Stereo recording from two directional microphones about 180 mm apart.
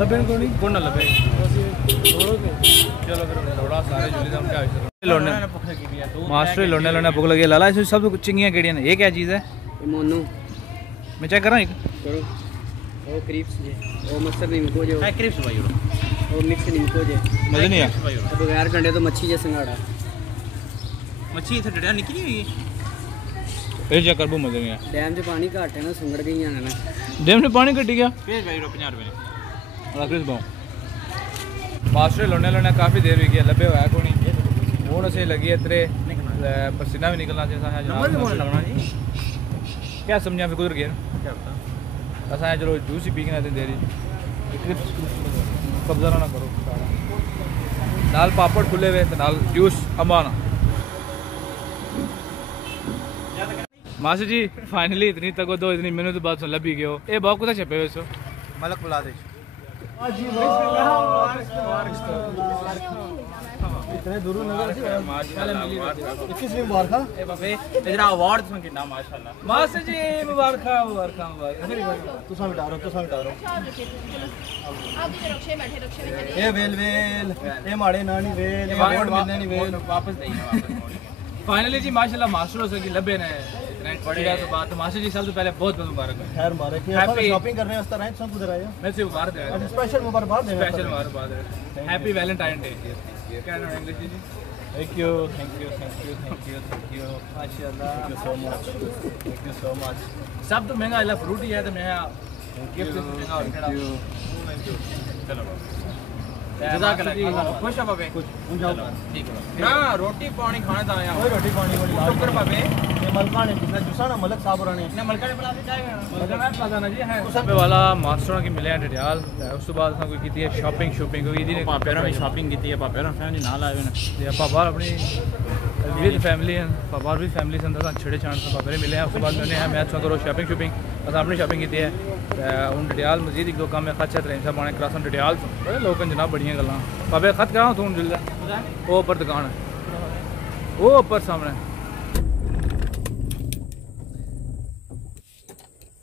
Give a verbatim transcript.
गुण लगे चलो फिर थोड़ा सारे जुली दाम क्या लोने मास्टर लोने लोने भूख लगी लाला इस सब चिंगियां केड़ियां ने ये क्या चीज़ है मोनू मैं चेक करा एक करो ओ क्रिप्स जे ओ मस्टर निम्को जो है क्रिप्स भाई ओ मिक्स निम्को जे मजे नहीं है अब यार घंटे तो मच्छी जैसे संगाड़ा मच्छी इथे डड़ा निकली हुई है ये चेक कर बो मजे नहीं है डैम से पानी घट है ना सुंगड़ गई है ना डैम से पानी घटी गया भेज भाई पचास रुपए क्रिप्स पाओ मास्टर लोने लोने काफ़ी देर हुई गया लबे होया कोनी हूँ असें लगी इतरे पसीना भी निकलना चाहिए लगना जी क्या समझा फिर कुदर गया असा चलो जूस ही पी के देरी कब्जा ना करो नाल पापड़ खुले हुए नाल जूस अम्बाना मास्टर जी फाइनली इतनी तक दो इतनी मेहनत बाद सुन लभी गयो ये बहुत कुछ छपे हुए सो मलक बुला दे इतने दूर नजर माशाल्लाह इक्कीस मुबारक ए बाबे तेरा अवार्ड सुन के ना माशाल्लाह मास्टर जी मुबारक मुबारक मुबारक तू सा बिठा रहो तू सा बिठा रहो आप इधर रक्षे बैठे रक्षे में ए वेल वेल ए माड़े नानी वेल अवार्ड मिलने नहीं वेल वापस नहीं वापस फाइनली जी माशाल्लाह मास्टरों से की लबे ने इतने पड़ेगा तो बात मास्टर जी सबसे पहले बहुत बहुत मुबारक है खैर मुबारक है हैप्पी शॉपिंग करने वास्ते रहे सब उधर आए मैं से मुबारक दे रहा स्पेशल मुबारकबाद दे स्पेशल मुबारकबाद हैप्पी वैलेंटाइन डे क्या नाम English ji thank you thank you thank you thank you thank you माशाल्लाह thank you so much thank you so much सब तो महंगा वाला फ्रूट ही है तो मैं गिफ्ट से महंगा और खड़ा चलो जज़ाकल्लाह खुश हो बाबे कुछ जाओ ठीक है ना रोटी पानी खाने ता आया कोई रोटी पानी वाली शुक्र बाबे ये मलका ने जिसने जुसा ना मलक साहब राने ने मलका ने बुला के चाय मलका ना पता ना जी है सब वाला मास्टरों की मिले डडियाल उस तो बाद कोई कीती है शॉपिंग शॉपिंग कोई दी ने पापा ने शॉपिंग कीती है पापा ना फैमिली नाल आए ने ये पापा अपनी विद फैमिली है पापा भी फैमिली से अंदर छड़े चांस पापा ने मिले उस बाद मैंने मैं अच्छा करो शॉपिंग शॉपिंग बस अपनी शॉपिंग कीती है उन डडियाल मजीद एक दो काम में खर्चा ट्रेन से पाने क्रॉस डडियाल बड़े लोग जनाब बढ़िया गल्लां बाबे खत कराओ तू जल्दी वो ऊपर दुकान है वो ऊपर सामने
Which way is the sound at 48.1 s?
Centre (ahead or behind).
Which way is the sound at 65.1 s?
5° right (ahead or behind).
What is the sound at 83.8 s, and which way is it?
A man's voice, centre (ahead or behind).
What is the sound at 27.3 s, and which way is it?
Speech, centre (ahead or behind).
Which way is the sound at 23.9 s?
10° right (ahead or behind).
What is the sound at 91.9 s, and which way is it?
A man's voice, centre (ahead or behind).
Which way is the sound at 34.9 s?
15° left (ahead or behind).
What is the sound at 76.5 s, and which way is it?
Speech, 10° left (ahead or behind).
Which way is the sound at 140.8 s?
20° left (ahead or behind).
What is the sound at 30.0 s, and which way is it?
Speech, 10° right (ahead or behind).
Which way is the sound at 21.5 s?
20° left (ahead or behind).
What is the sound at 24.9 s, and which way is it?
Speech, 45° right (ahead or behind).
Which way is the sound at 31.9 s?
Centre (ahead or behind).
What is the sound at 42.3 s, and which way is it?
Speech, 5° left (ahead or behind).